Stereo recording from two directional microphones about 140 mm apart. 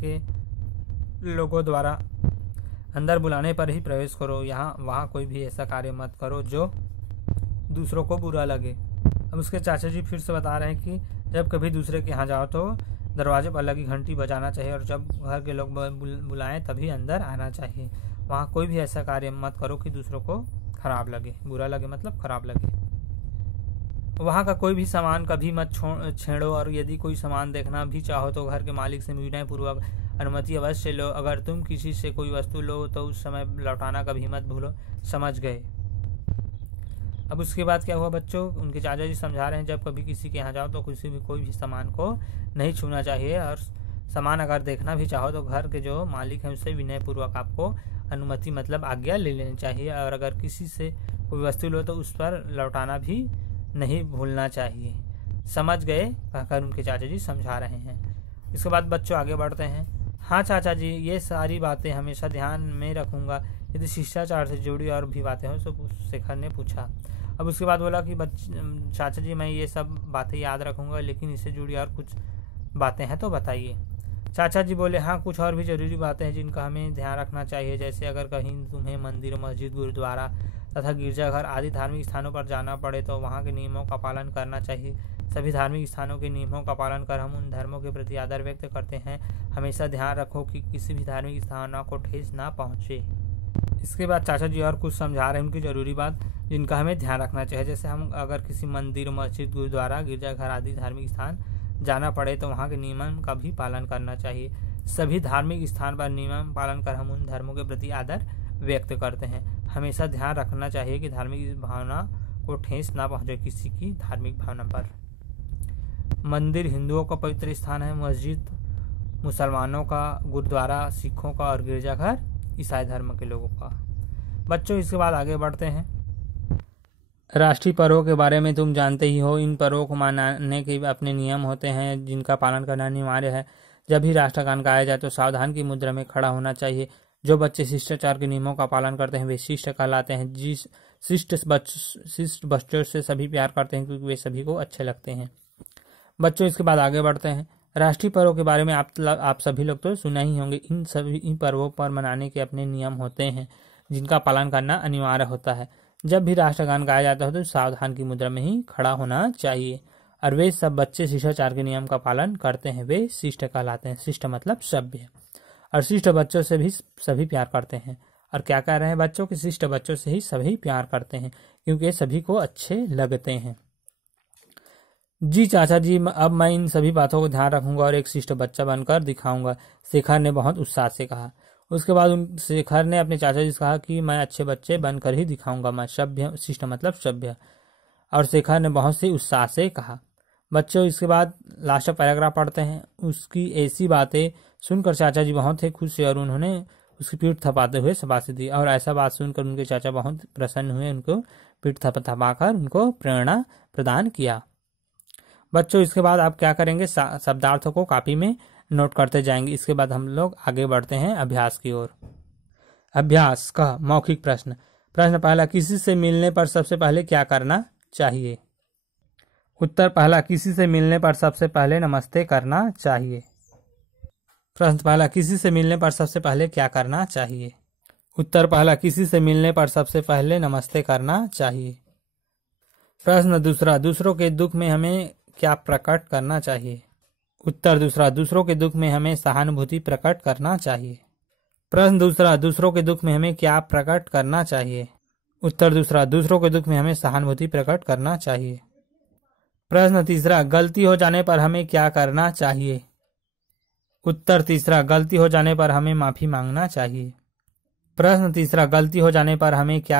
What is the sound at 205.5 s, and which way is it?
Speech, 40° right (ahead or behind).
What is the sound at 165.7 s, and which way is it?
Speech, 35° right (ahead or behind).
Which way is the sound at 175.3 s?
40° right (ahead or behind).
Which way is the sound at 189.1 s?
35° right (ahead or behind).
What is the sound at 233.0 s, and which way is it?
Speech, 45° right (ahead or behind).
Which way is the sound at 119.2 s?
20° right (ahead or behind).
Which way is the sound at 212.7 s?
40° right (ahead or behind).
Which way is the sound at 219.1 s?
25° right (ahead or behind).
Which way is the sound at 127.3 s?
35° right (ahead or behind).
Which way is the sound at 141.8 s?
35° right (ahead or behind).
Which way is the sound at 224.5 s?
40° right (ahead or behind).